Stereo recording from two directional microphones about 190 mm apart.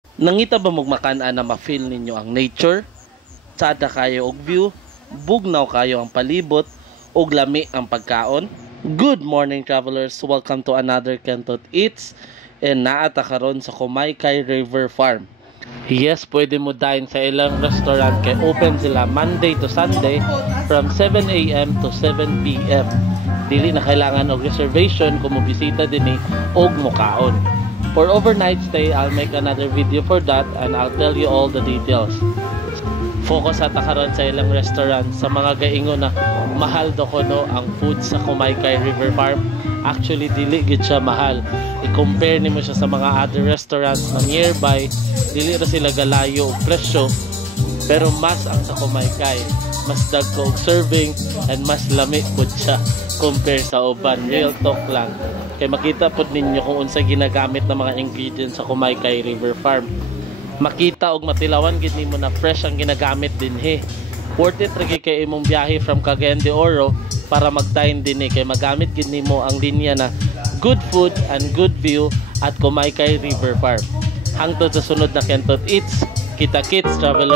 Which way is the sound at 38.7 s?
40° right (ahead or behind).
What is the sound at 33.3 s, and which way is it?
Speech, 35° right (ahead or behind).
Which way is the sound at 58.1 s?
35° right (ahead or behind).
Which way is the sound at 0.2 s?
40° right (ahead or behind).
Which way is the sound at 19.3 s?
35° right (ahead or behind).